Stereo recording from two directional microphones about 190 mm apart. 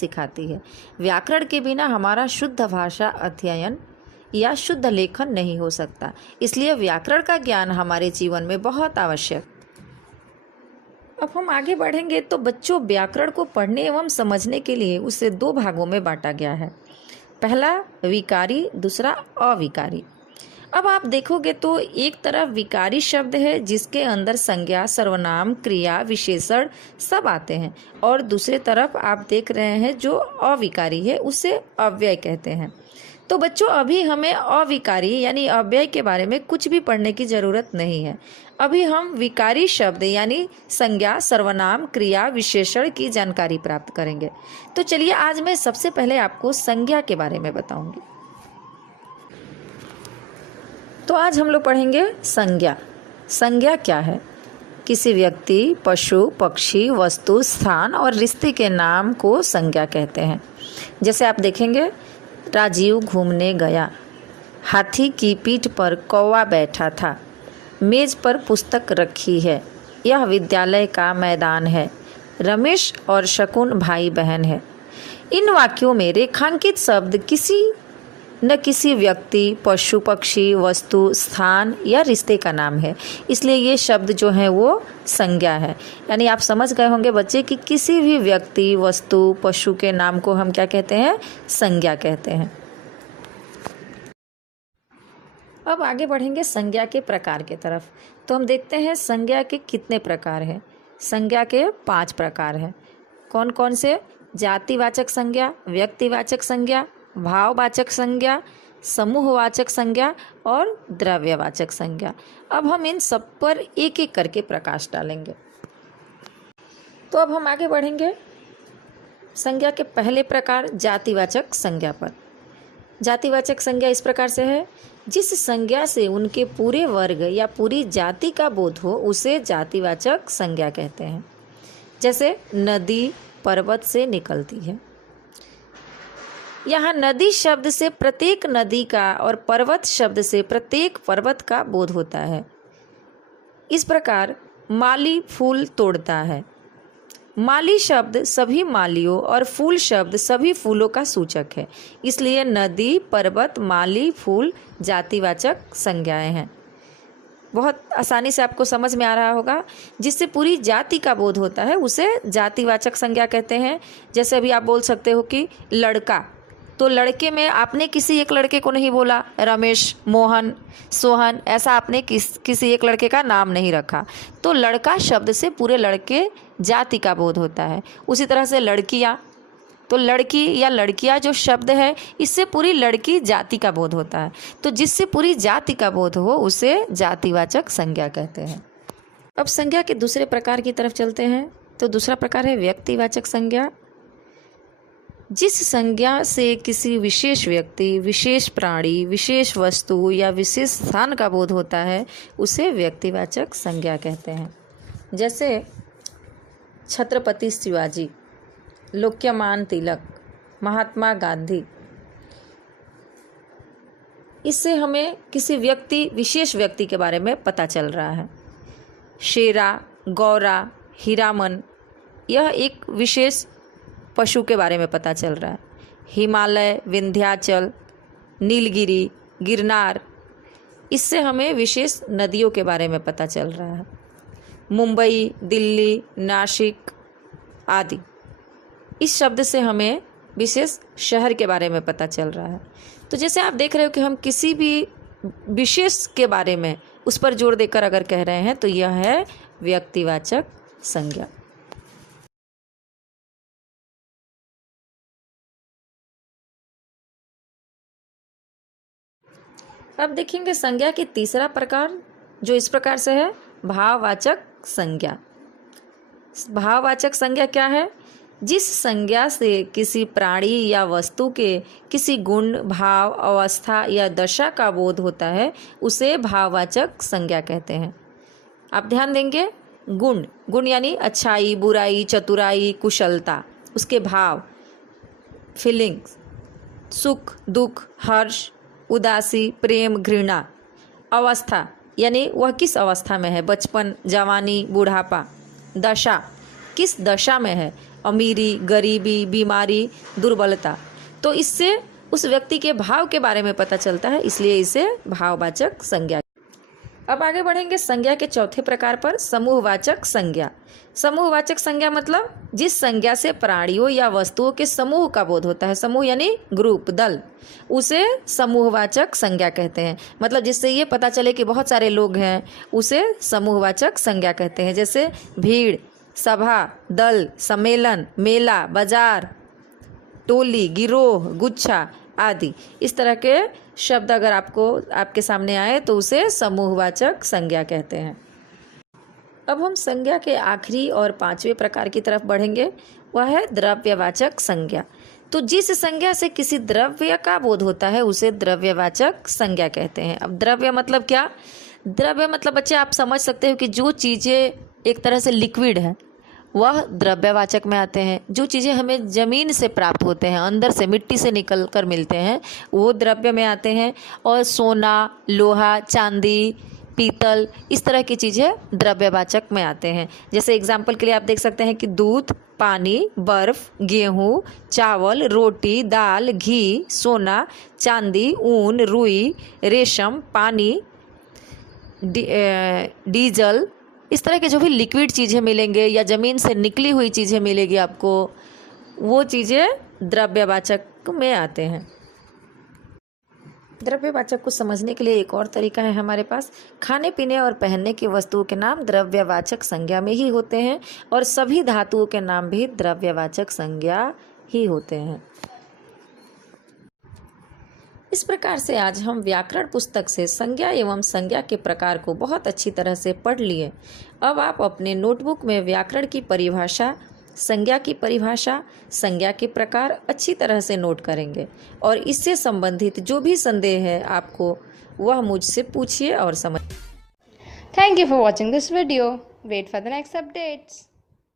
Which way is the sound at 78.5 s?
40° right (ahead or behind).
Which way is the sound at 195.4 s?
45° right (ahead or behind).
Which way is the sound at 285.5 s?
35° right (ahead or behind).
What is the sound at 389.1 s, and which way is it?
A woman's voice, 55° right (ahead or behind).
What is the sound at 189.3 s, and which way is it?
Speech, 40° right (ahead or behind).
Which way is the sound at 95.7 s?
30° right (ahead or behind).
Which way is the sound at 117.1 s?
20° right (ahead or behind).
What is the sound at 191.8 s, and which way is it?
A woman's voice, 45° right (ahead or behind).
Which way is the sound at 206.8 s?
20° right (ahead or behind).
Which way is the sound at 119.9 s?
35° right (ahead or behind).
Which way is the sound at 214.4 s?
30° right (ahead or behind).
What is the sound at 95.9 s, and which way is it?
A woman's voice, 30° right (ahead or behind).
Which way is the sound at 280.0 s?
50° right (ahead or behind).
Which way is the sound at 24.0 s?
40° right (ahead or behind).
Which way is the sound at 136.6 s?
40° right (ahead or behind).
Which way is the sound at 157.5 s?
40° right (ahead or behind).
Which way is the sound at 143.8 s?
40° right (ahead or behind).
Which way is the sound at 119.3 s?
30° right (ahead or behind).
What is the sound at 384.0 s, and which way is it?
A woman's voice, 45° right (ahead or behind).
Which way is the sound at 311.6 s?
40° right (ahead or behind).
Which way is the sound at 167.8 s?
50° right (ahead or behind).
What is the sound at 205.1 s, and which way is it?
A woman's voice, 20° right (ahead or behind).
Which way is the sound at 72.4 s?
40° right (ahead or behind).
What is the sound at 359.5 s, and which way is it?
A woman's voice, 40° right (ahead or behind).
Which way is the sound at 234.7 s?
35° right (ahead or behind).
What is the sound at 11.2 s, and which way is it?
A woman's voice, 35° right (ahead or behind).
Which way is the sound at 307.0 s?
20° right (ahead or behind).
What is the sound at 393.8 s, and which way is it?
Speech, 25° right (ahead or behind).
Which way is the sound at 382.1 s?
45° right (ahead or behind).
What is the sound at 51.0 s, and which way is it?
A woman's voice, 30° right (ahead or behind).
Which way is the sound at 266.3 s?
40° right (ahead or behind).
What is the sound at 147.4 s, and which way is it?
A woman's voice, 40° right (ahead or behind).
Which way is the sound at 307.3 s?
30° right (ahead or behind).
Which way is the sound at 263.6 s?
35° right (ahead or behind).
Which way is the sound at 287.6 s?
40° right (ahead or behind).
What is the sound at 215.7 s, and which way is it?
A woman's voice, 40° right (ahead or behind).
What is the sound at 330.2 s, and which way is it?
A woman's voice, 50° right (ahead or behind).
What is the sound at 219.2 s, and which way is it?
A woman's voice, 45° right (ahead or behind).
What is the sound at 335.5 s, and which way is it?
A woman's voice, 45° right (ahead or behind).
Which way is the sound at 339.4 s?
30° right (ahead or behind).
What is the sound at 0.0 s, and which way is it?
A woman's voice, 40° right (ahead or behind).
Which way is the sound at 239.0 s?
40° right (ahead or behind).